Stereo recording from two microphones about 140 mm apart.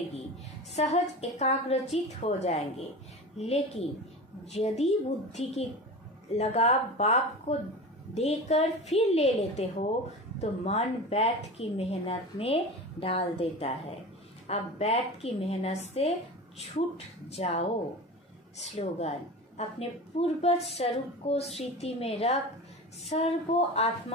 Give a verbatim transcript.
सहज एकाग्रचित हो जाएंगे। लेकिन यदि बुद्धि की लगाव बाप को देकर फिर ले लेते हो तो मन बैठ की मेहनत में डाल देता है। अब बैठ की मेहनत से छूट जाओ। स्लोगन, अपने पूर्वज स्वरूप को स्मृति में रख सर्वो आत्मा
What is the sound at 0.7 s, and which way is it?
A woman's voice, 50° left (ahead or behind).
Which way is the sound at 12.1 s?
40° left (ahead or behind).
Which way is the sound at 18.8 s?
50° left (ahead or behind).